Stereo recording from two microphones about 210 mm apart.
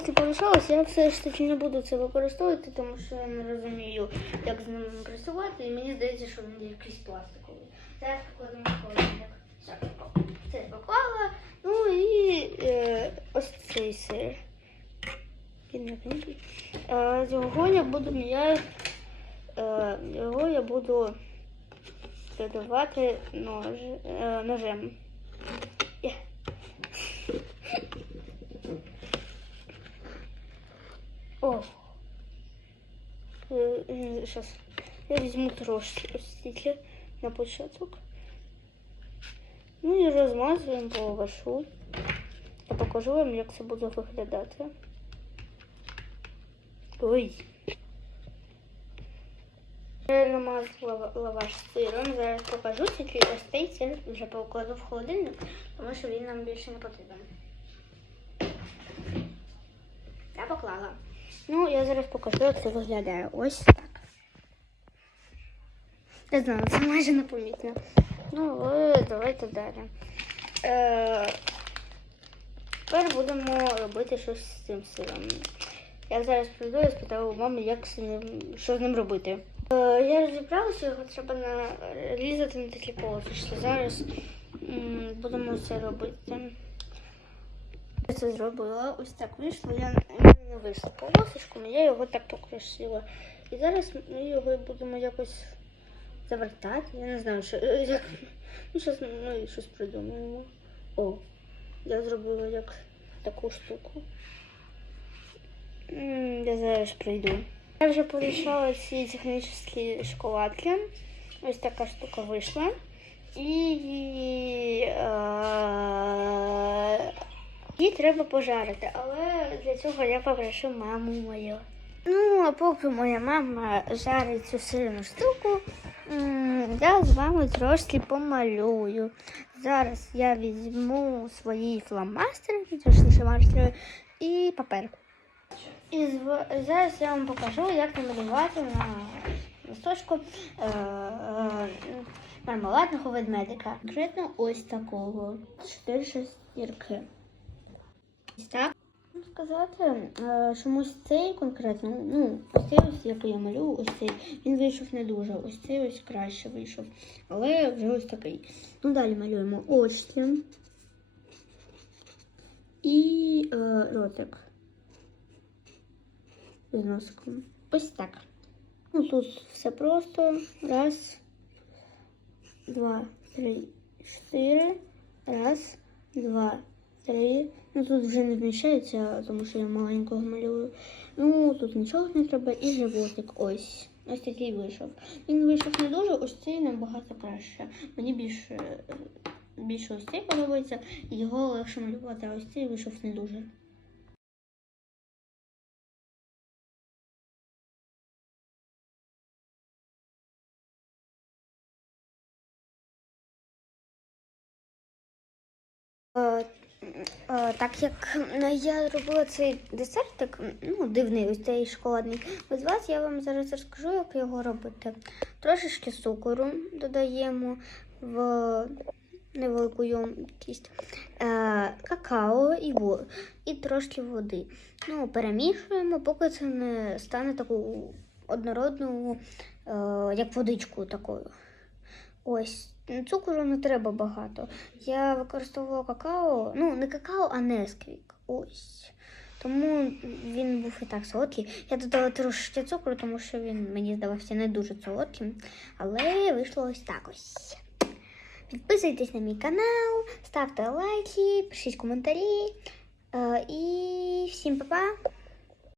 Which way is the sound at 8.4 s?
5° right (ahead or behind).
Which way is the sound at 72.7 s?
5° right (ahead or behind).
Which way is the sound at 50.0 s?
5° right (ahead or behind).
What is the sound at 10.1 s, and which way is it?
A child's voice, 5° right (ahead or behind).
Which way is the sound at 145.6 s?
5° right (ahead or behind).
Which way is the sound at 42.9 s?
5° right (ahead or behind).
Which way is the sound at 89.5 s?
Centre (ahead or behind).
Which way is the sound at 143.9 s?
5° right (ahead or behind).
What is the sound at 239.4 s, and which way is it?
Speech, centre (ahead or behind).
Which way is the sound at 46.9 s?
5° right (ahead or behind).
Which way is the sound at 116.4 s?
5° right (ahead or behind).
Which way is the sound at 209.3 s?
Centre (ahead or behind).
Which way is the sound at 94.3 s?
50° left (ahead or behind).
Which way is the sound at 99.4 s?
5° right (ahead or behind).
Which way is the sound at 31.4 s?
5° right (ahead or behind).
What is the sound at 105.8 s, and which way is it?
Speech, 10° right (ahead or behind).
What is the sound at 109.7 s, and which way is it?
Speech, 10° right (ahead or behind).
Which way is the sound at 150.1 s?
5° right (ahead or behind).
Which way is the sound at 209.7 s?
15° left (ahead or behind).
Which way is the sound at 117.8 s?
5° right (ahead or behind).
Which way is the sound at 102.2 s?
45° left (ahead or behind).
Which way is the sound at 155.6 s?
5° right (ahead or behind).